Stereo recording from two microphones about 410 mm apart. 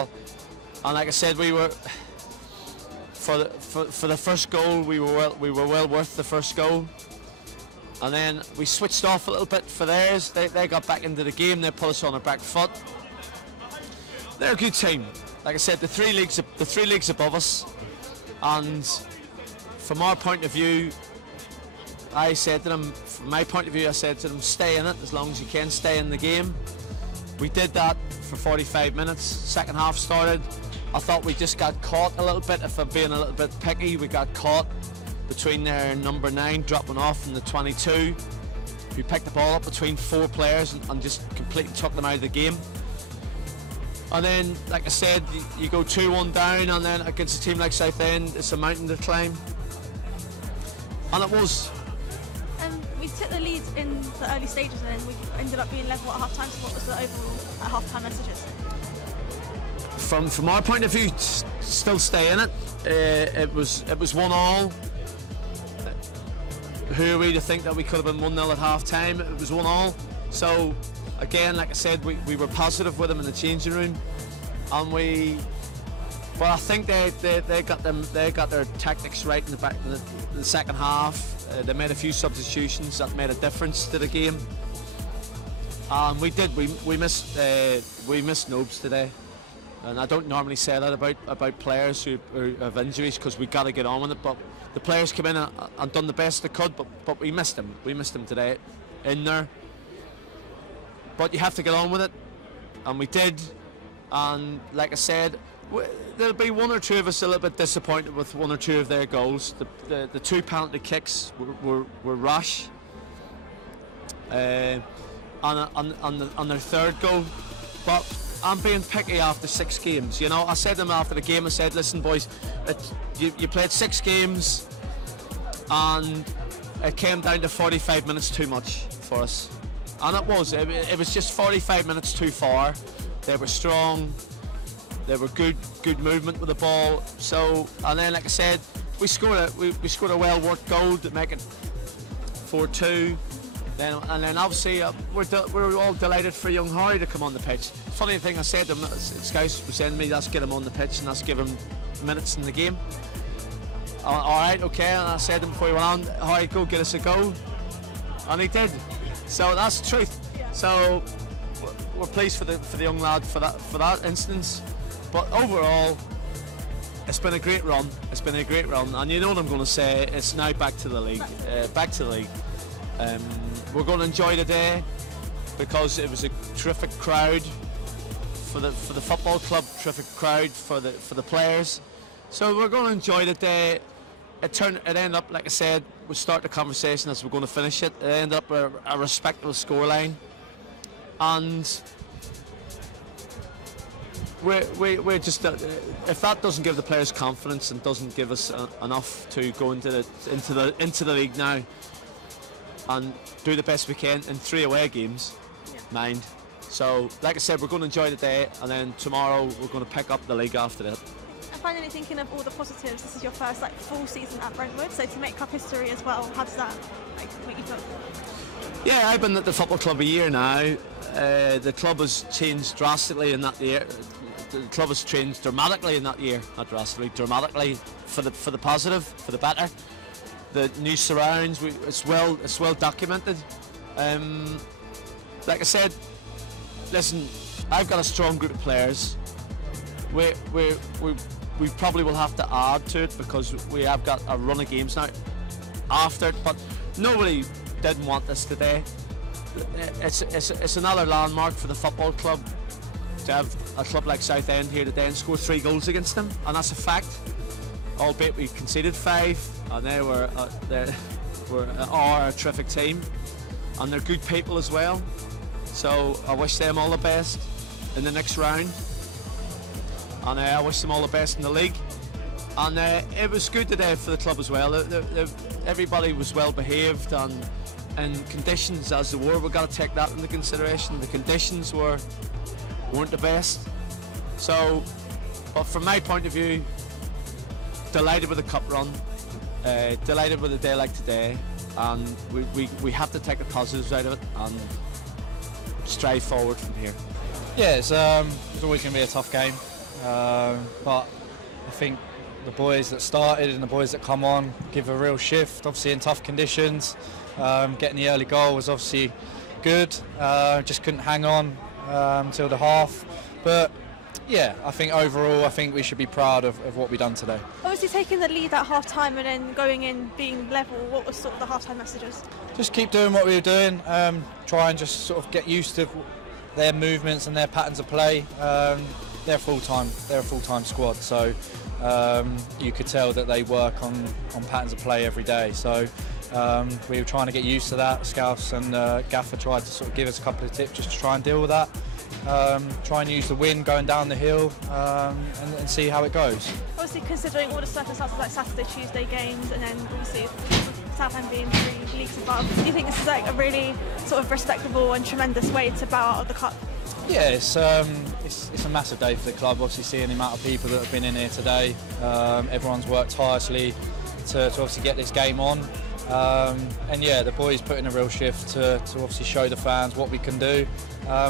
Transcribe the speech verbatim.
And like I said, we were for the, for, for the first goal, we were well, we were well worth the first goal. And then we switched off a little bit for theirs. They, they got back into the game. They put us on our back foot. They're a good team. Like I said, the three leagues, the three leagues above us. And from our point of view, I said to them, from my point of view, I said to them, stay in it as long as you can, stay in the game. We did that for forty-five minutes. Second half started. I thought we just got caught a little bit. If I'm being a little bit picky, we got caught between their number nine dropping off and the twenty-two. We picked the ball up between four players and, and just completely took them out of the game. And then, like I said, you, you go two one down, and then against a team like Southend, it's a mountain to climb. And it was. Um, we took the lead in the early stages, and then we ended up being level at half time. So what was the overall at half time messages? From from our point of view, still stay in it. Uh, it was it was one all. Who are we to think that we could have been one nil at half time? It was one all. So again, like I said, we, we were positive with them in the changing room, and we. But I think they, they, they got them they got their tactics right in the back in the, in the second half. Uh, they made a few substitutions that made a difference to the game. And we did we we missed uh, we missed Nobes today. And I don't normally say that about about players who, who have injuries, because we got to get on with it. But the players came in and, and done the best they could, but but we missed them. We missed them today in there. But you have to get on with it, and we did. And like I said, there'll be one or two of us a little bit disappointed with one or two of their goals. The the, the two penalty kicks were were, were rash. Uh, on on on, the, on their third goal, but. I'm being picky after six games. You know, I said to them after the game, I said, listen boys, it, you, you played six games and it came down to forty-five minutes too much for us. And it was, it, it was just forty-five minutes too far. They were strong, they were good good movement with the ball. So, and then like I said, we scored a, we, we scored a well-worked goal to make it four two. Then, and then obviously uh, we're, we're all delighted for young Harry to come on the pitch. Funny thing I said to him, scouts were saying to me, let's get him on the pitch and let's give him minutes in the game. Uh, all right, okay, and I said to him before he went on, Harry, go get us a goal. And he did. So that's the truth. So we're pleased for the for the young lad for that for that instance. But overall, it's been a great run. It's been a great run, and you know what I'm going to say. It's now back to the league. Uh, back to the league. Um, we're going to enjoy the day because it was a terrific crowd for the for the football club, terrific crowd for the for the players. So we're going to enjoy the day. It turned it ended up, like I said, we'll start the conversation as we're going to finish it. It ended up a, a respectable scoreline. and we're, we, we're just uh, if that doesn't give the players confidence and doesn't give us uh, enough to go into the into the into the league now and do the best we can in three away games, yeah. mind. So, like I said, we're going to enjoy the day, and then tomorrow we're going to pick up the league after that. And finally, thinking of all the positives, this is your first like full season at Brentwood, so to make club history as well, how does that like, make you feel? Yeah, I've been at the football club a year now. Uh, the club has changed drastically in that year. The club has changed dramatically in that year, not drastically, dramatically for the for the positive, for the better. The new surrounds, we, it's well it's well documented. Um, like I said, listen, I've got a strong group of players. We we we we probably will have to add to it because we have got a run of games now after it, but nobody didn't want this today. It's it's it's another landmark for the football club to have a club like Southend here today and score three goals against them, and that's a fact. Albeit we conceded five, and they were uh, they were are a terrific team, and they're good people as well. So I wish them all the best in the next round, and uh, I wish them all the best in the league. And uh, it was good today for the club as well. The, the, the, everybody was well behaved, and and conditions as they were, we've got to take that into consideration. The conditions were weren't the best. So, but from my point of view, delighted with the cup run, uh, delighted with a day like today, and we, we, we have to take the positives out of it and strive forward from here. Yeah, it's, um, it's always going to be a tough game, um, but I think the boys that started and the boys that come on give a real shift, obviously in tough conditions. Um, getting the early goal was obviously good, uh, just couldn't hang on um, till the half, but yeah, I think overall I think we should be proud of, of what we've done today. Obviously taking the lead at half time and then going in being level, what was sort of the half time messages? Just keep doing what we were doing, um, try and just sort of get used to their movements and their patterns of play. Um, they're full-time, they're a full-time squad, so um, you could tell that they work on, on patterns of play every day. So um, we were trying to get used to that. Scouse and uh, Gaffer tried to sort of give us a couple of tips just to try and deal with that. Um, try and use the wind going down the hill um, and, and see how it goes. Obviously considering all the circumstances like Saturday, Tuesday games, and then obviously Southend being three leagues above, do you think this is like a really sort of respectable and tremendous way to bow out of the cup? Yeah, it's, um, it's, it's a massive day for the club, obviously seeing the amount of people that have been in here today. Um, everyone's worked tirelessly to, to obviously get this game on. Um, and yeah, the boys put in a real shift to, to obviously show the fans what we can do. Um,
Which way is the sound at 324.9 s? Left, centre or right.
Right.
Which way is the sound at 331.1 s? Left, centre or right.
Right.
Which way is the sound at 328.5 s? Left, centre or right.
Right.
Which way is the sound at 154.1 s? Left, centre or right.
Right.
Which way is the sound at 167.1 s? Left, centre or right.
Right.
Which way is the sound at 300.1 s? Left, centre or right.
Right.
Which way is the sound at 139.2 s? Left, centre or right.
Right.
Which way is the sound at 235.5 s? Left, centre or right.
Right.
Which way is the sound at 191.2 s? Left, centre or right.
Right.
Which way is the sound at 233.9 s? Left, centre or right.
Right.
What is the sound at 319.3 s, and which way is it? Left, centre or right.
A woman's voice, left.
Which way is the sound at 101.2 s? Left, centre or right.
Right.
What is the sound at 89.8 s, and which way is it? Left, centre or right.
Speech, right.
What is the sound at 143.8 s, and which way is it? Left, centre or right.
Speech, right.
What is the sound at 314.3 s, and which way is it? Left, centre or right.
Speech, right.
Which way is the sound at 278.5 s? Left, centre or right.
Right.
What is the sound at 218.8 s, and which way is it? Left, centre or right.
A man's voice, right.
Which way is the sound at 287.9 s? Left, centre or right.
Right.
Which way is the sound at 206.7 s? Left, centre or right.
Right.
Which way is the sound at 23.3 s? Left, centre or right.
Right.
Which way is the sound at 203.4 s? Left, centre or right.
Right.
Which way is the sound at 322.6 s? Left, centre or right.
Right.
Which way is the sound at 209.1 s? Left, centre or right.
Right.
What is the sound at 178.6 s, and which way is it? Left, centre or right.
Speech, right.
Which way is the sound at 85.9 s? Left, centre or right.
Right.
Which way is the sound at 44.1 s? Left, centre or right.
Right.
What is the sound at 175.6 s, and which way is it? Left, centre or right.
Speech, right.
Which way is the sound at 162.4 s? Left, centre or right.
Right.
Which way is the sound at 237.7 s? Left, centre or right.
Right.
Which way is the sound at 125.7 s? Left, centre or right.
Right.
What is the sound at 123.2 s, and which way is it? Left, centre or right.
Speech, right.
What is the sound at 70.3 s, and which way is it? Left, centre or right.
Speech, right.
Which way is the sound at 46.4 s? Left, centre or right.
Right.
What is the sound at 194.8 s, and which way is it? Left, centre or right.
Speech, right.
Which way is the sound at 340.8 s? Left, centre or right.
Right.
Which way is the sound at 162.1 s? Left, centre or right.
Right.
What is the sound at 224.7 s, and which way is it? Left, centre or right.
A man's voice, right.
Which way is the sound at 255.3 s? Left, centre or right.
Right.